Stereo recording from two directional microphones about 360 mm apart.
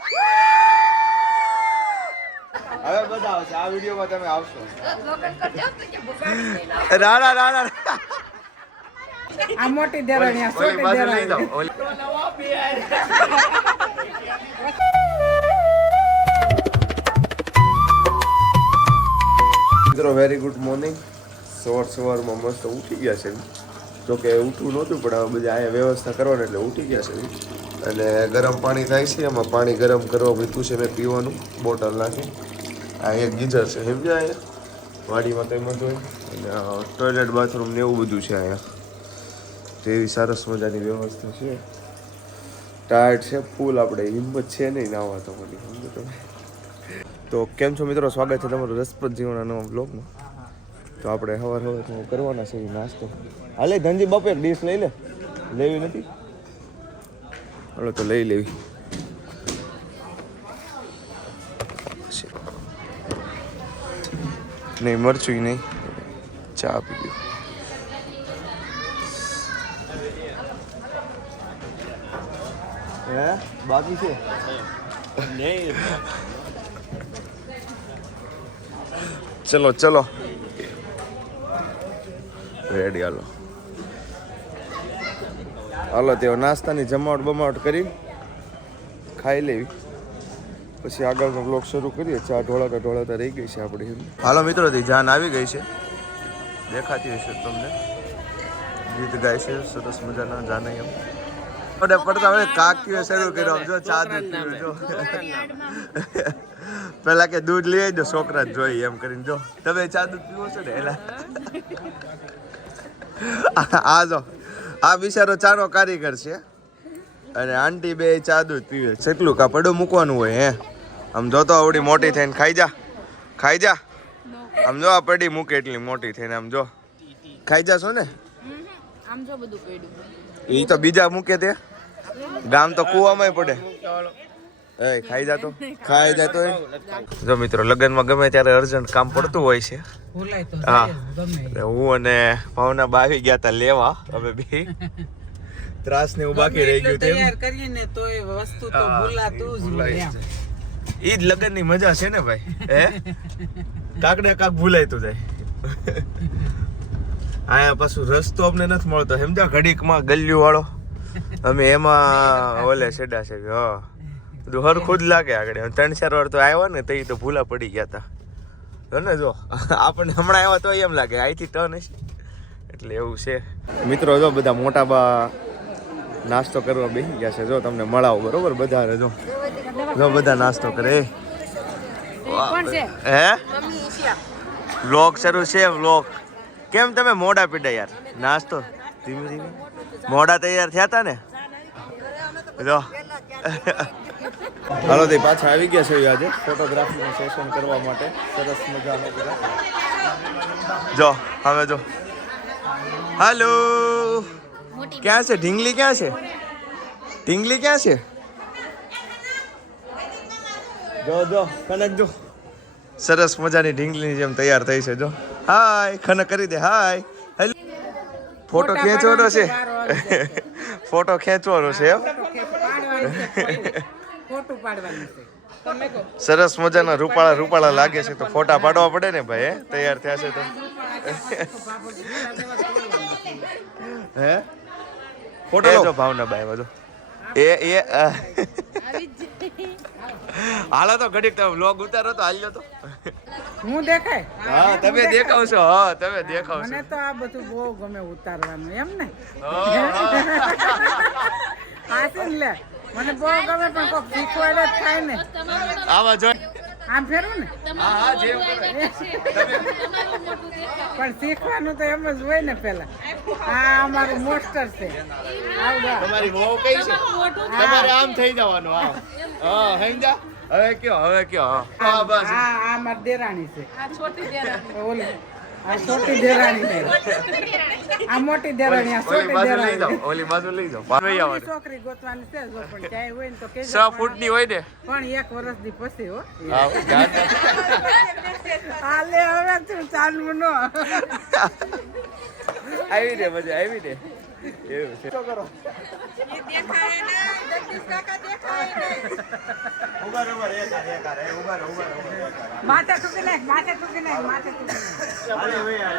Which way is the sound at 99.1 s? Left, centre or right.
Centre.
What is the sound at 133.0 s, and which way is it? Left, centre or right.
A man's voice, centre.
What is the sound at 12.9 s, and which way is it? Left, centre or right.
Speech, centre.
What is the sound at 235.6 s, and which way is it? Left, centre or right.
Speech, centre.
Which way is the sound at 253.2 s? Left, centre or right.
Right.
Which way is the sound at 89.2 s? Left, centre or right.
Centre.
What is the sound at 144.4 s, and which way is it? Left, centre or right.
A man's voice, right.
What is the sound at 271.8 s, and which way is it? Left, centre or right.
A man's voice, centre.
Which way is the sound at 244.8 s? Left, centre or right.
Right.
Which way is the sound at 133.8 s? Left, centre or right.
Right.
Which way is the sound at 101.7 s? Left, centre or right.
Centre.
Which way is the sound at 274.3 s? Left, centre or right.
Centre.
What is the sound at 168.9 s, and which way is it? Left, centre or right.
Speech, centre.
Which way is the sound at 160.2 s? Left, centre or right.
Centre.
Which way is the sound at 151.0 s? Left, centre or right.
Right.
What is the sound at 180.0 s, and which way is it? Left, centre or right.
Speech, centre.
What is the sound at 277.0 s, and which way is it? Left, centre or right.
Speech, centre.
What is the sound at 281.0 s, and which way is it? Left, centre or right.
A man's voice, centre.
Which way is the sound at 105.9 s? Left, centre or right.
Centre.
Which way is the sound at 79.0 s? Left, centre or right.
Centre.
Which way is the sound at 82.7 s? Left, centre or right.
Centre.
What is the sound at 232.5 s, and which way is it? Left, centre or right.
Chatter, left.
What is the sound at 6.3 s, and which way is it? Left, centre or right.
Speech, centre.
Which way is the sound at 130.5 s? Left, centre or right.
Centre.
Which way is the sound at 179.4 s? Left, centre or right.
Centre.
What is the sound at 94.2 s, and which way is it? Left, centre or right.
A man's voice, centre.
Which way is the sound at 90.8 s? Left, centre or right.
Centre.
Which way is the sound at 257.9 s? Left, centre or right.
Right.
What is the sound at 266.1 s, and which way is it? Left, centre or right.
A man's voice, right.